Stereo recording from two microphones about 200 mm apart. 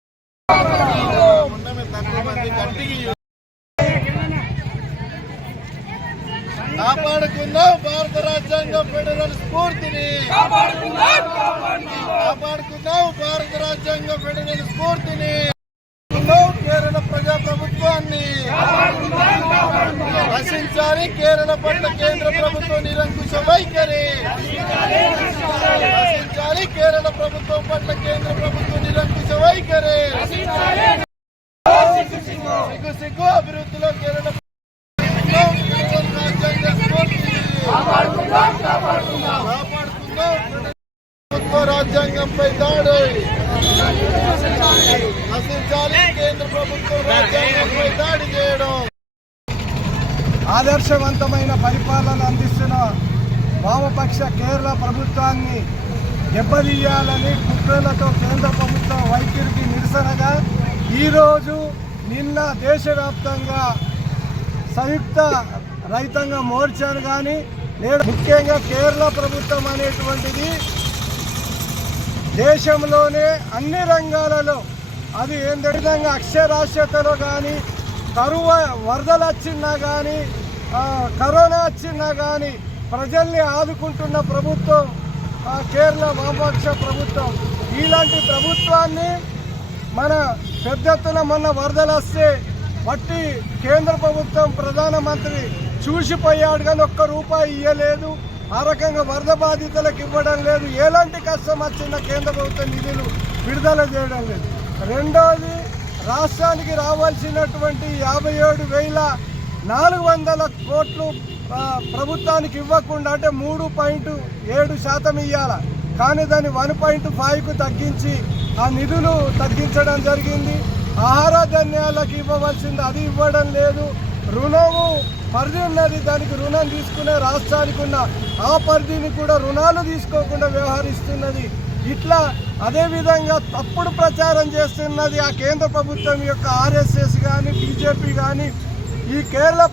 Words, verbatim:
కాపాడుకుందాం భారత రాజ్యాంగం ఫెడరల్ స్ఫూర్తిని, కాపాడుకుందాం భారత రాజ్యాంగం ఫెడరల్ స్ఫూర్తిని, కేరళ ప్రజాప్రభుత్వాన్ని నశించాలి. కేరళ పట్ల కేంద్ర ప్రభుత్వం నిరంకుశ వైఖరి నశించాలి. కేరళ ప్రభుత్వం పట్ల కేంద్ర ప్రభుత్వం నిరంకుశ వైఖరి సిగ్గు సిగ్గు అభివృద్ధిలో కేరళ రాజ్యాంగంపై దాడి నశించాలి. కేంద్ర ప్రభుత్వం రాజ్యాంగంపై దాడి చేయడం. ఆదర్శవంతమైన పరిపాలన అందిస్తున్న వామపక్ష కేరళ ప్రభుత్వాన్ని దెబ్బతీయాలని కుట్రలతో కేంద్ర ప్రభుత్వ వైఖరికి నిరసనగా ఈరోజు నిన్న దేశవ్యాప్తంగా సంయుక్త రైతాంగ మోర్చాను కానీ నేడు ముఖ్యంగా కేరళ ప్రభుత్వం అనేటువంటిది దేశంలోనే అన్ని రంగాలలో అది ఏంటి విధంగా అక్షరాస్యతలో కానీ కరువు వరదలు వచ్చినా కానీ కరోనా వచ్చినా కానీ ప్రజల్ని ఆదుకుంటున్న ప్రభుత్వం కేరళ వామపక్ష ప్రభుత్వం. ఇలాంటి ప్రభుత్వాన్ని మన పెద్ద ఎత్తున మొన్న వరదలు వస్తే బట్టి కేంద్ర ప్రభుత్వం ప్రధానమంత్రి చూసిపోయాడు కానీ ఒక్క రూపాయి ఇవ్వలేదు. ఆ రకంగా వరద బాధితులకు ఇవ్వడం లేదు. ఎలాంటి కష్టం వచ్చిన కేంద్ర ప్రభుత్వ నిధులు విడుదల చేయడం లేదు. రెండోది రాష్ట్రానికి రావాల్సినటువంటి యాభై ఏడు వేల నాలుగు వందల కోట్లు ప్రభుత్వానికి ఇవ్వకుండా అంటే మూడు పాయింట్ ఏడు శాతం ఇవ్వాలి కానీ దాన్ని వన్ పాయింట్ ఫైవ్కు తగ్గించి ఆ నిధులు తగ్గించడం జరిగింది. ఆహార ధాన్యాలకు ఇవ్వవలసింది అది ఇవ్వడం లేదు. రుణము పరిధి ఉన్నది, దానికి రుణం తీసుకునే రాష్ట్రానికి ఉన్న ఆ పరిధిని కూడా రుణాలు తీసుకోకుండా వ్యవహరిస్తున్నది. ఇట్లా అదేవిధంగా తప్పుడు ప్రచారం చేస్తున్నది ఆ కేంద్ర ప్రభుత్వం యొక్క ఆర్ఎస్ఎస్ కానీ బీజేపీ కానీ. ఈ కేరళ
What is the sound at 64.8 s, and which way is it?
Speech, 15° right (ahead or behind).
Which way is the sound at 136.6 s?
Centre (ahead or behind).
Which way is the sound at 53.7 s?
15° right (ahead or behind).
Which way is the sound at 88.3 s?
Centre (ahead or behind).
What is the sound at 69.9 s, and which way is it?
Speech, 15° left (ahead or behind).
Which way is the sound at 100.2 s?
Centre (ahead or behind).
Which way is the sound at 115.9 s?
10° right (ahead or behind).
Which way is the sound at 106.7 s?
10° right (ahead or behind).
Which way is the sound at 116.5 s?
10° right (ahead or behind).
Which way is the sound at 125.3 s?
15° right (ahead or behind).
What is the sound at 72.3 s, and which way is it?
Speech, 15° right (ahead or behind).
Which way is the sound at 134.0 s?
15° right (ahead or behind).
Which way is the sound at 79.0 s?
15° right (ahead or behind).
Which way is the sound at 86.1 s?
15° left (ahead or behind).